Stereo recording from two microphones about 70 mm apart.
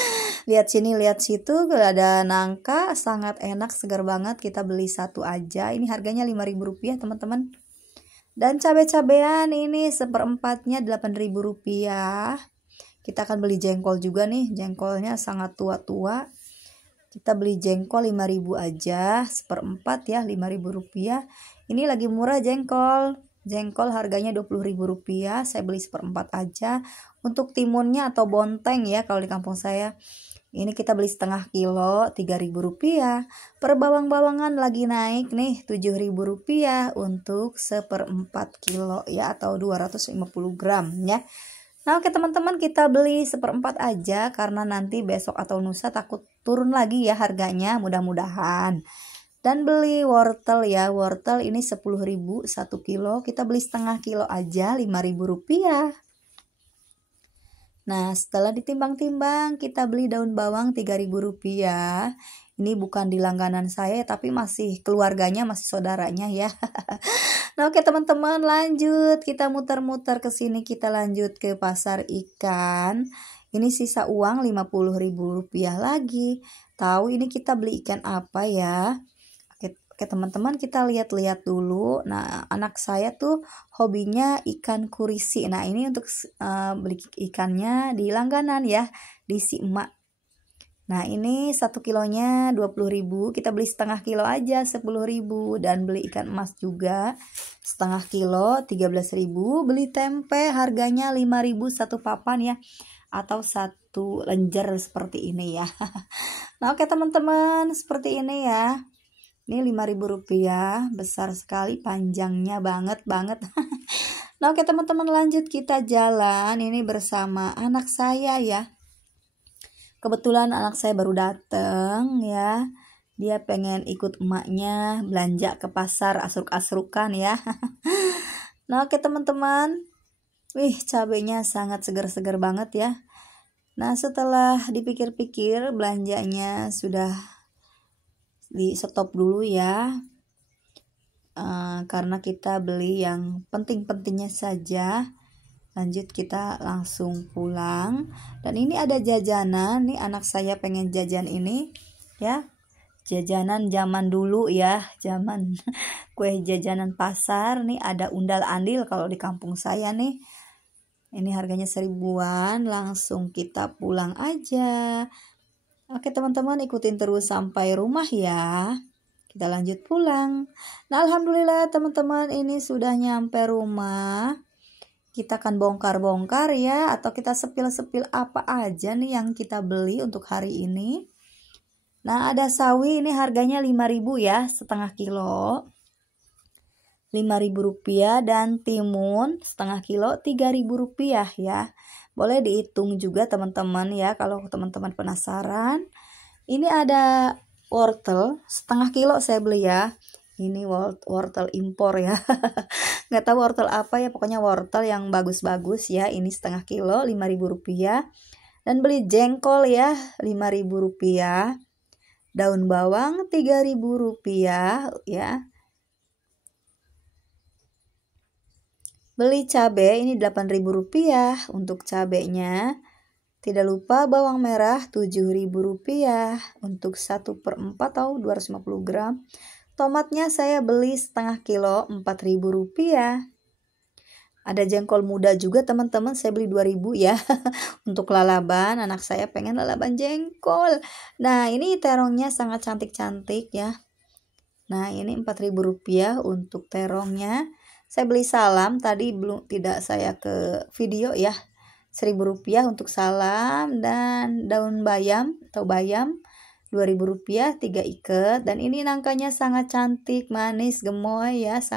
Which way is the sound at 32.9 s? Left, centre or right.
Right.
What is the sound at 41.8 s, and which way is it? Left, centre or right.
Speech, right.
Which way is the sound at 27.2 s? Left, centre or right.
Right.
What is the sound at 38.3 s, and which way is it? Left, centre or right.
A woman's voice, right.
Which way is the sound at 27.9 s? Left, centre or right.
Right.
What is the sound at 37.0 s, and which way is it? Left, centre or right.
Speech, right.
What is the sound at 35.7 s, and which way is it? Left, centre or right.
Speech, right.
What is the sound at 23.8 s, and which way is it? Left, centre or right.
A woman's voice, right.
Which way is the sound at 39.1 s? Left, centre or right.
Right.